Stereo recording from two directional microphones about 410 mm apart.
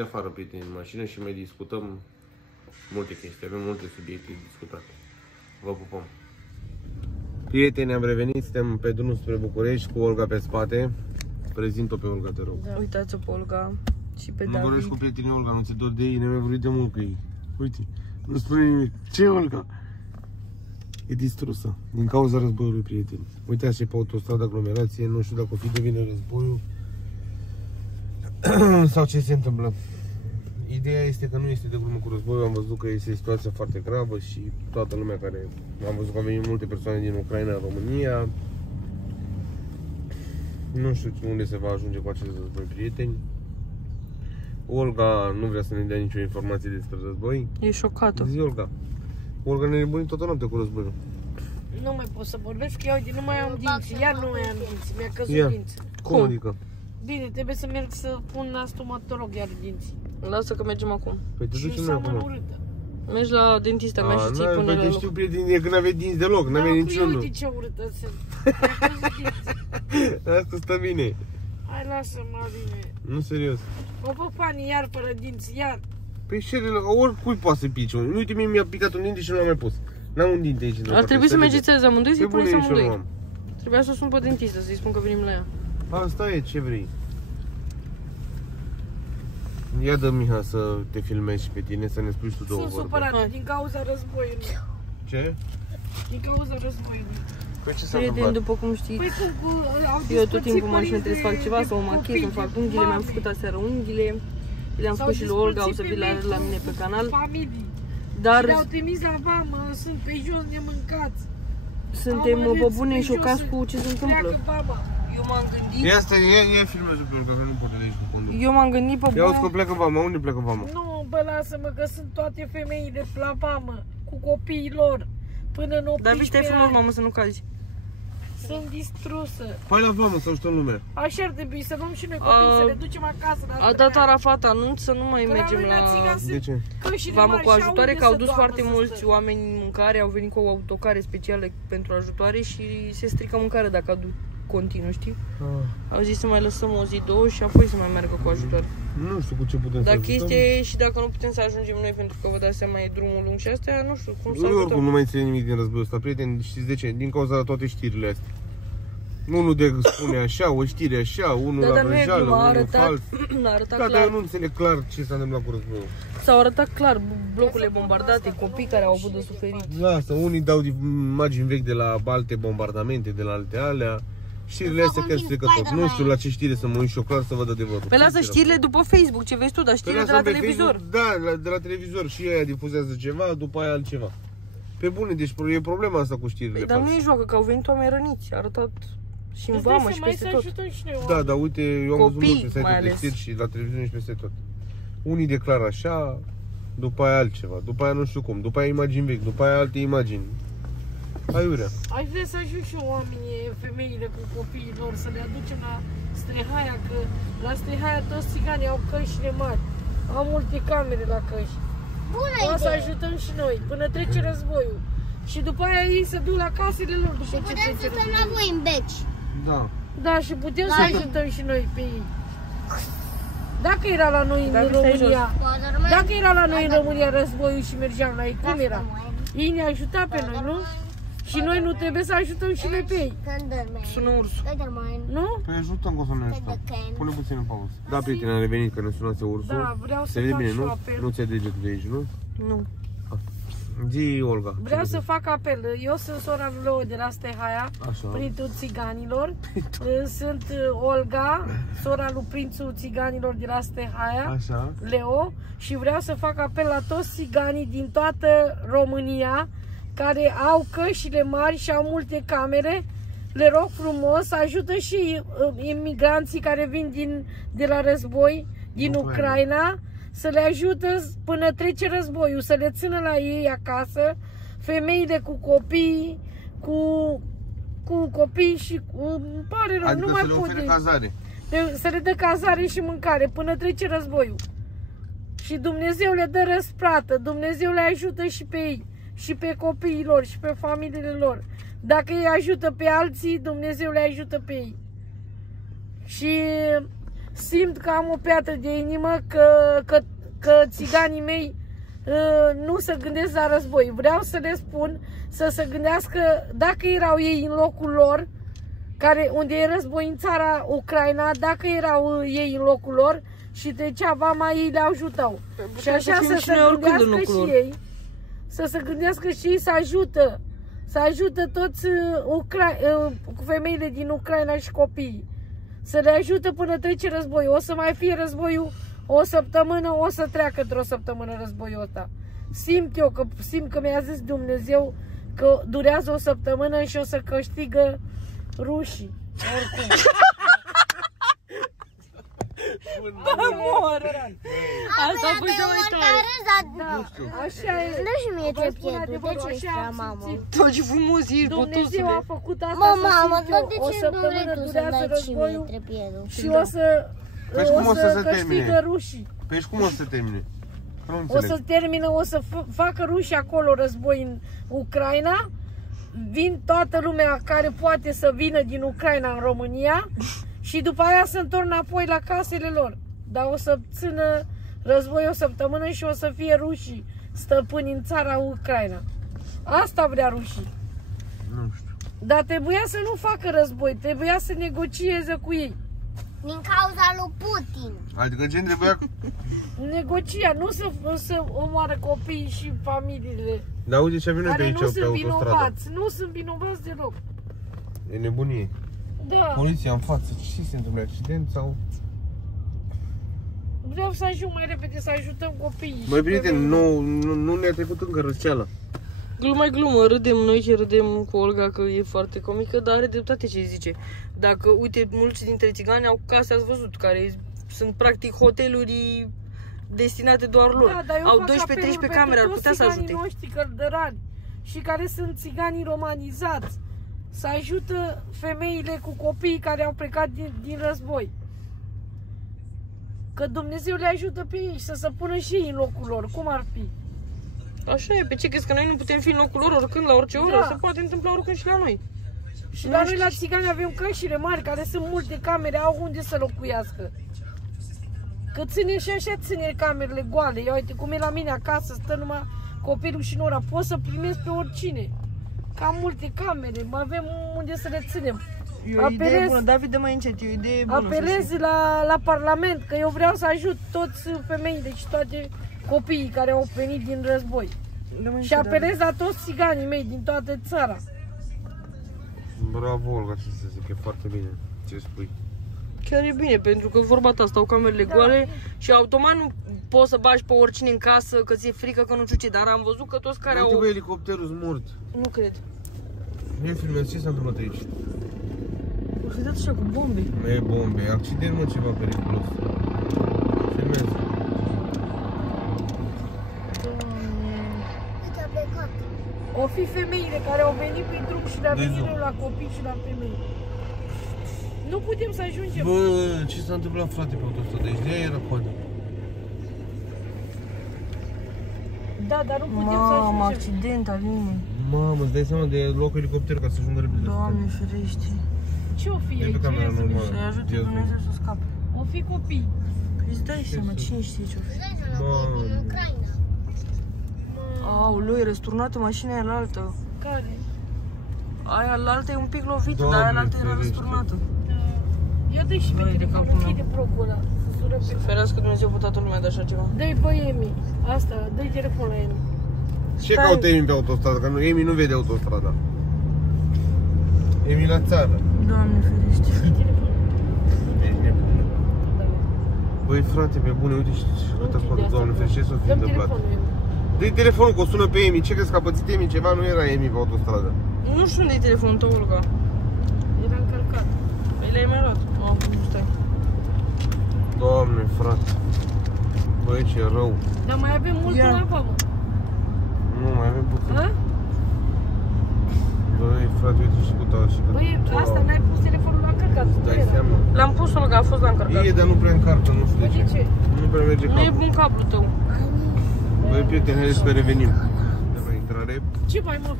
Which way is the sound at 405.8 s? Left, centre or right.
Centre.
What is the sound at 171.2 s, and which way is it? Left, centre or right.
Speech, centre.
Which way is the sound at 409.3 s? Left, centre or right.
Centre.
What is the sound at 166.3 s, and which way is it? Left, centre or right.
Speech, right.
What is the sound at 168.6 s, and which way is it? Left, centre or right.
Speech, right.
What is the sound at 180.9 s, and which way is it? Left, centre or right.
Speech, centre.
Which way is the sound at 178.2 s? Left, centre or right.
Right.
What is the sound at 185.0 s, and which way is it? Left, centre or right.
Speech, centre.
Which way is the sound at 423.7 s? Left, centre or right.
Centre.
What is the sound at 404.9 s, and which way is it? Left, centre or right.
Speech, right.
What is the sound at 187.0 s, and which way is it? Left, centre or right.
Speech, right.